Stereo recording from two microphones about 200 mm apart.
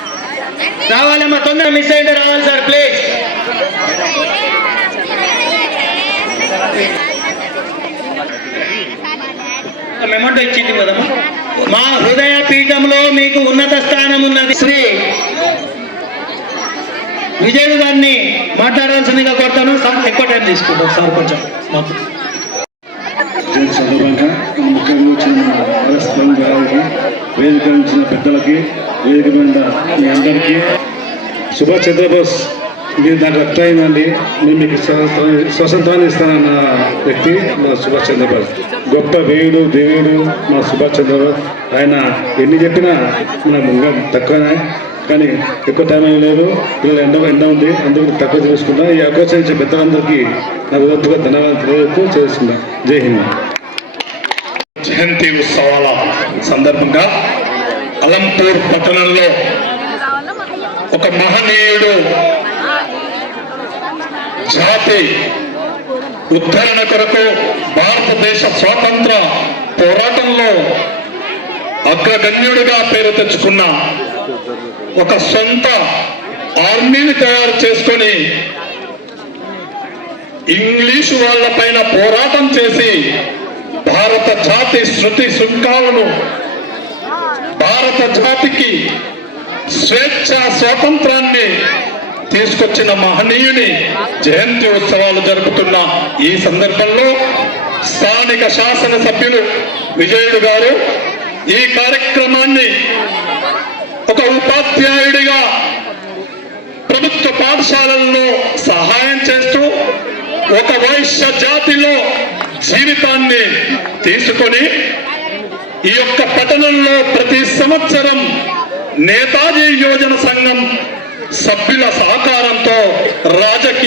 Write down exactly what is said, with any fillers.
రావాలమ్మా, తొందర మిస్ అయింటే రావాలి sir please. Memento ఇచ్చింది కదమ్మా. మా హృదయ పీఠంలో మీకు ఉన్నత స్థానం ఉన్నది. శ్రీ విజయ్ గారిని మాట్లాడాల్సిందిగా కోరుతాను. సార్ ఎక్కువ టైం తీసుకుంటారు సార్ కొంచెం మాకు. సందర్భంగా ముఖ్యంగా వచ్చిన గారికి, వేదిక ఇచ్చిన పెద్దలకి, వేదిక మీద మీ అందరికీ సుభాష్ చంద్రబోస్ మీరు నాకు అర్థ అయిందండి. నేను మీకు స్వతంత్రాన్ని ఇస్తానన్న వ్యక్తి మా సుభాష్ చంద్రబోస్. గొప్ప వీరుడు దేవుడు మా సుభాష్ చంద్రబోస్. ఆయన ఎన్ని చెప్పినా మనం తక్కువనే, కానీ ఎక్కువ టైం ఏం లేదు. పిల్లలు ఎండ ఎండ ఉంది, అందుకు తక్కువ చేసుకుంటా. ఈ అవకాశం ఇచ్చే పెద్దలందరికీ నాకు గొప్పగా ధన్యవాదాలు తెలియజేస్తూ చేసుకుంటా. జై హింద్. జయంతి ఉత్సవాల సందర్భంగా అలంపూర్ పట్టణంలో ఒక మహనీయుడు జాతి ఉద్ధరణ కొరకు భారతదేశ స్వాతంత్ర పోరాటంలో అగ్రగణ్యుడిగా పేరు తెచ్చుకున్న ఒక సొంత ఆర్మీని తయారు చేసుకొని ఇంగ్లీషు వాళ్ళ పైన పోరాటం చేసి భారత జాతి శృతి శృంఖాలను, భారత జాతికి స్వేచ్ఛ స్వాతంత్రాన్ని తీసుకొచ్చిన మహనీయుని జయంతి ఉత్సవాలు జరుపుతున్న ఈ సందర్భంలో స్థానిక శాసన సభ్యులు విజయుడు గారు ఈ కార్యక్రమాన్ని ఒక ఉపాధ్యాయుడిగా ప్రభుత్వ పాఠశాలల్లో సహాయం చేస్తూ ఒక వైశ్య జాతిలో జీవితాన్ని తీసుకొని ఈ యొక్క పట్టణంలో ప్రతి సంవత్సరం నేతాజీ యోజన సంఘం సభ్యుల సహకారంతో రాజకీయ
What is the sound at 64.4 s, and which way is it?
Chatter, 60° left (ahead or behind).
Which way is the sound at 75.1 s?
60° left (ahead or behind).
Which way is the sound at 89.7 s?
60° left (ahead or behind).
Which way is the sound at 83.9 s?
60° left (ahead or behind).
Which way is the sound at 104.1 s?
60° left (ahead or behind).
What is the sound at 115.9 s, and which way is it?
A man's voice, 60° left (ahead or behind).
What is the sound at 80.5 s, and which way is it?
A man's voice, 60° left (ahead or behind).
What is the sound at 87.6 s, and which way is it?
Speech, 60° left (ahead or behind).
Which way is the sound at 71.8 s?
60° left (ahead or behind).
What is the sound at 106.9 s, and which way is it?
A man's voice, 60° left (ahead or behind).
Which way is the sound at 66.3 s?
60° left (ahead or behind).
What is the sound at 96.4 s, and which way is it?
A man's voice, 60° left (ahead or behind).